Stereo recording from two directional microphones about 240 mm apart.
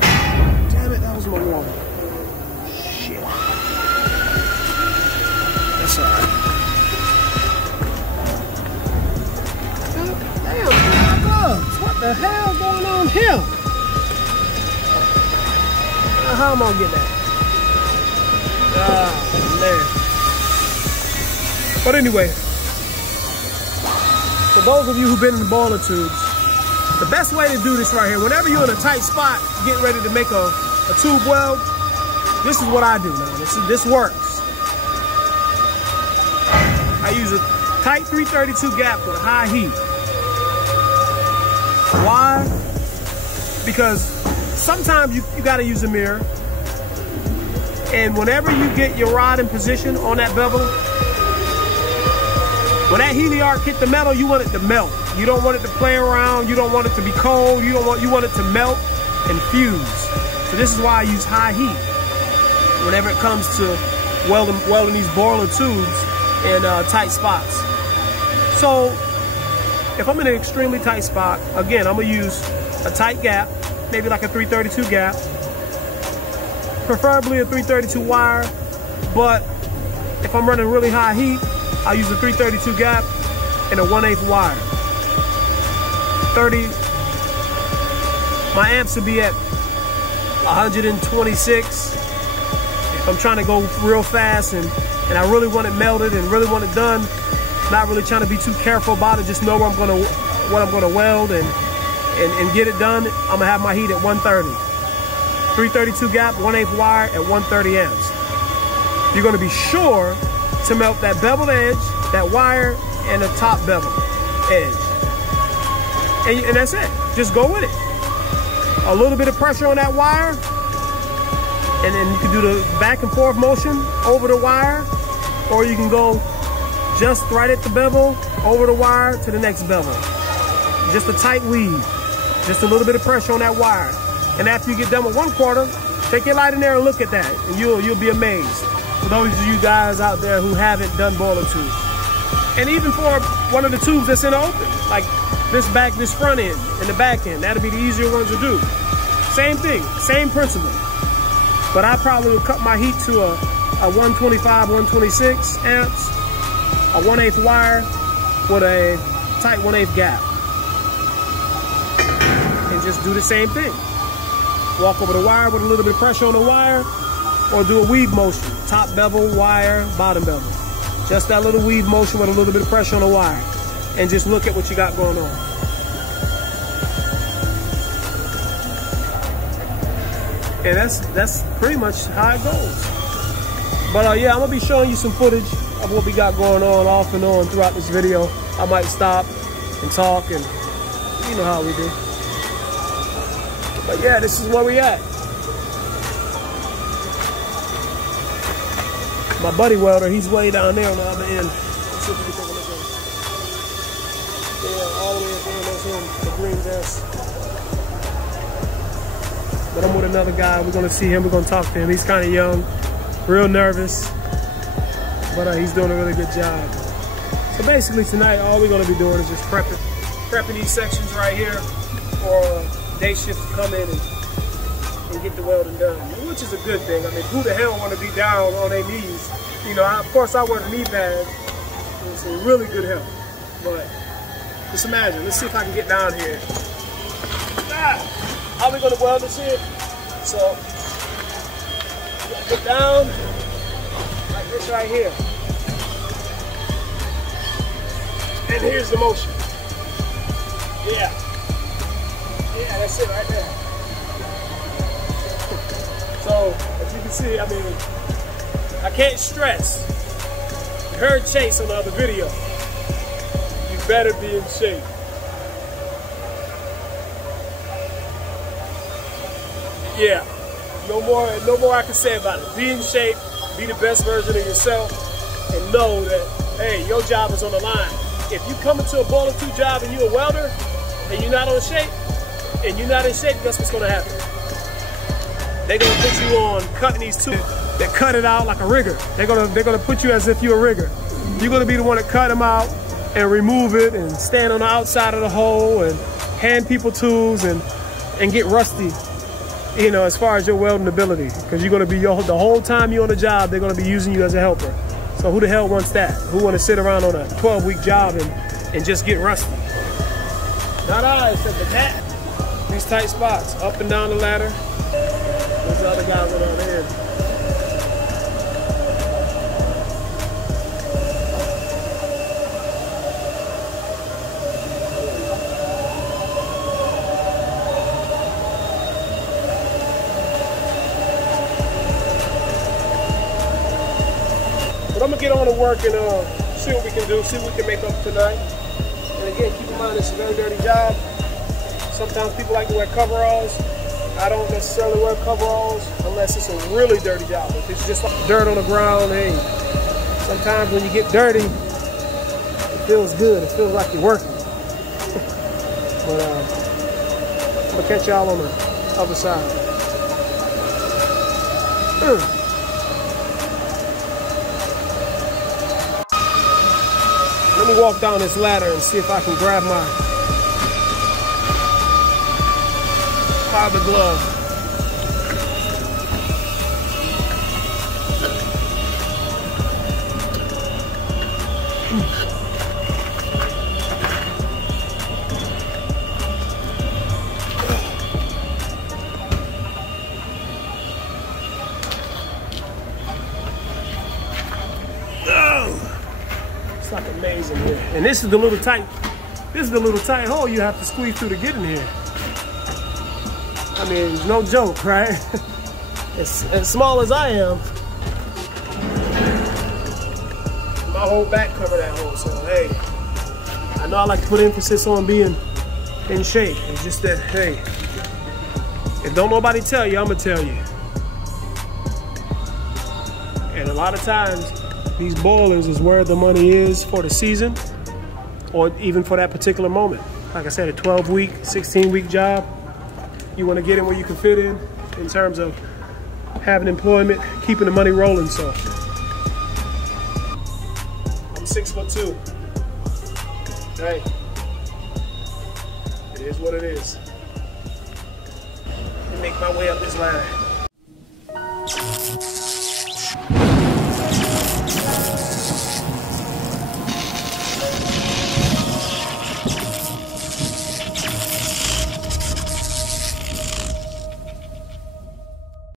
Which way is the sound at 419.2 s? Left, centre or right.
Centre.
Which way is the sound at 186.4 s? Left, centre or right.
Right.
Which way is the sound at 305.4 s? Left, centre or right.
Centre.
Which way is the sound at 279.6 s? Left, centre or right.
Centre.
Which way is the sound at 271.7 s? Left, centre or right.
Centre.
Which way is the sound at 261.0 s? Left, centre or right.
Centre.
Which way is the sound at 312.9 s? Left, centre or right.
Centre.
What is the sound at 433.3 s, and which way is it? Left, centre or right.
Speech, centre.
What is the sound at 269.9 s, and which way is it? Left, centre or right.
Speech, centre.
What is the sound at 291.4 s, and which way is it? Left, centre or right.
Speech, centre.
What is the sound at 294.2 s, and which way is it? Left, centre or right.
Speech, centre.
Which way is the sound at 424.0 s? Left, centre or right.
Centre.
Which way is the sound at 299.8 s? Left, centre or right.
Centre.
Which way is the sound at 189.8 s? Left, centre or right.
Centre.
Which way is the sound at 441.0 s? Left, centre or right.
Centre.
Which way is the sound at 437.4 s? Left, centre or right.
Centre.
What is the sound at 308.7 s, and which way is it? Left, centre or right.
Speech, centre.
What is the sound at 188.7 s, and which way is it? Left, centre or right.
Speech, left.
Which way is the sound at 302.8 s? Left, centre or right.
Centre.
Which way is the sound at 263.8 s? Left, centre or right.
Centre.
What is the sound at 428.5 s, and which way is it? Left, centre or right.
Speech, right.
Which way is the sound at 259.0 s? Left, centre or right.
Centre.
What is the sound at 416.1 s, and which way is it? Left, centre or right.
Speech, centre.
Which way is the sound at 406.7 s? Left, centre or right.
Centre.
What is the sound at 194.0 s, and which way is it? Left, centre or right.
Speech, centre.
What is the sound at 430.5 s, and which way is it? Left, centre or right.
Speech, centre.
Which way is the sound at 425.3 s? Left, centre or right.
Right.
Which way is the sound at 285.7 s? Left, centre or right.
Centre.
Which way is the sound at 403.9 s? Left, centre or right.
Centre.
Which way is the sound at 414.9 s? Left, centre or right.
Centre.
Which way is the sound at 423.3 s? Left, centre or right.
Centre.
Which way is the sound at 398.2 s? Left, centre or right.
Centre.